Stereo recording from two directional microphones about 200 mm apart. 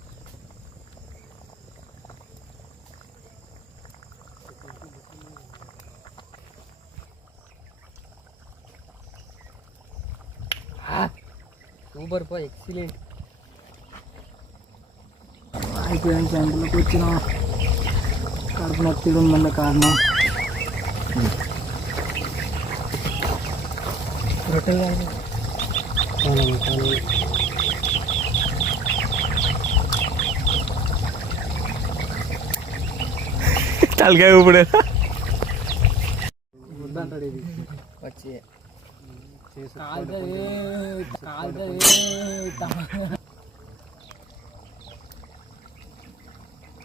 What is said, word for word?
Super పా, excellent. అయిపోయాను అందులోకి వచ్చిన కడుపు నొప్పి ఉందన్న కారణం రొట్టెలు తలకాయ ఇప్పుడు వద్దంటాడు ఇది వచ్చి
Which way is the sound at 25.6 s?
35° left (ahead or behind).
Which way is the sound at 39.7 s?
20° left (ahead or behind).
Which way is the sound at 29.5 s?
35° left (ahead or behind).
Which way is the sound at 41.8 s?
Centre (ahead or behind).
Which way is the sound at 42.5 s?
20° left (ahead or behind).